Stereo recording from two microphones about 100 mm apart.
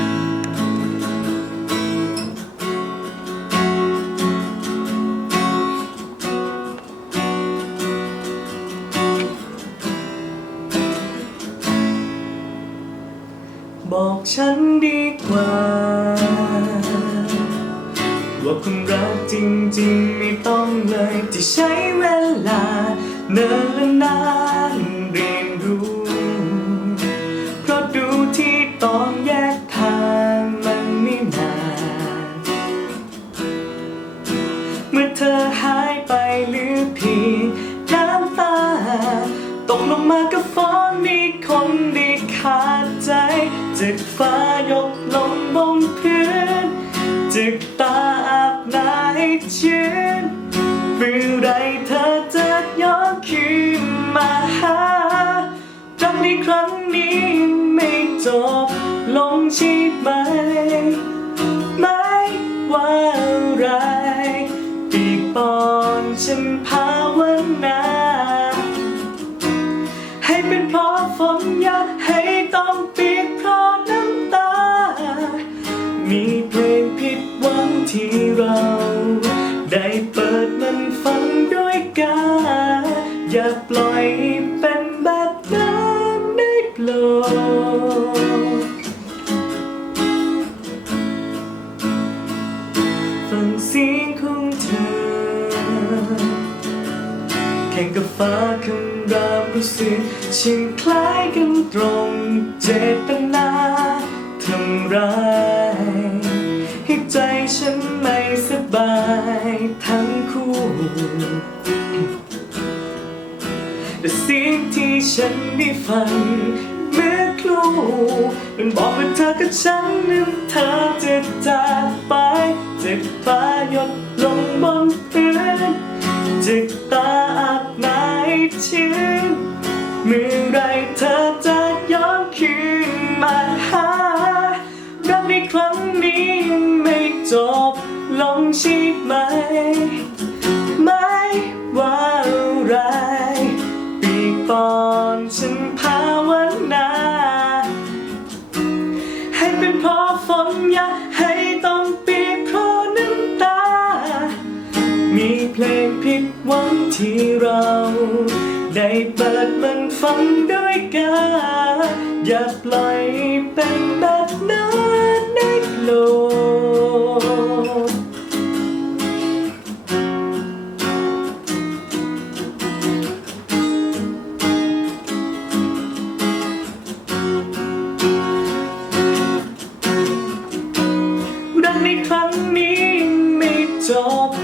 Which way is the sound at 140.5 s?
5° left (ahead or behind).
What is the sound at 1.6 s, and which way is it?
Music, centre (ahead or behind).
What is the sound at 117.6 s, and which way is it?
Music, 5° right (ahead or behind).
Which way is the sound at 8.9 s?
5° right (ahead or behind).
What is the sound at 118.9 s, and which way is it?
Music, 5° left (ahead or behind).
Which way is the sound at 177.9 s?
5° right (ahead or behind).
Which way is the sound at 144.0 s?
Centre (ahead or behind).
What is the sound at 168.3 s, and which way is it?
Music, 5° right (ahead or behind).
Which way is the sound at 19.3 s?
10° left (ahead or behind).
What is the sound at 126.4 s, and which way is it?
Music, 10° left (ahead or behind).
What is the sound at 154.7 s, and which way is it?
Music, centre (ahead or behind).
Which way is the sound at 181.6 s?
10° left (ahead or behind).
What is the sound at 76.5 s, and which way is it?
Music, centre (ahead or behind).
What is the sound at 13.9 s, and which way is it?
Music, 10° left (ahead or behind).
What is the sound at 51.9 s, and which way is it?
Music, 15° left (ahead or behind).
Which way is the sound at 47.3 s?
10° left (ahead or behind).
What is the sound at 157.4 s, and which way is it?
Music, 5° right (ahead or behind).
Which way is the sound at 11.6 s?
Centre (ahead or behind).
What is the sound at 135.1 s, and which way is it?
Music, 10° left (ahead or behind).